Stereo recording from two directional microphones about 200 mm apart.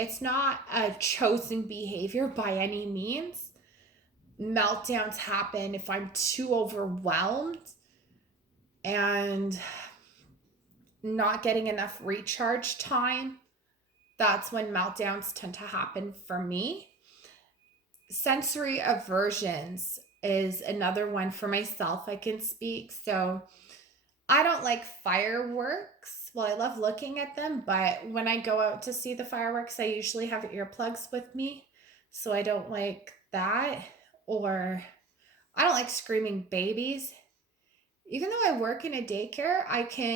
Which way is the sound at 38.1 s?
15° left (ahead or behind).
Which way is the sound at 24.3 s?
15° left (ahead or behind).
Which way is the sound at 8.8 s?
15° left (ahead or behind).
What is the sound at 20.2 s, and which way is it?
Speech, 15° left (ahead or behind).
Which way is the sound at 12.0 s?
10° left (ahead or behind).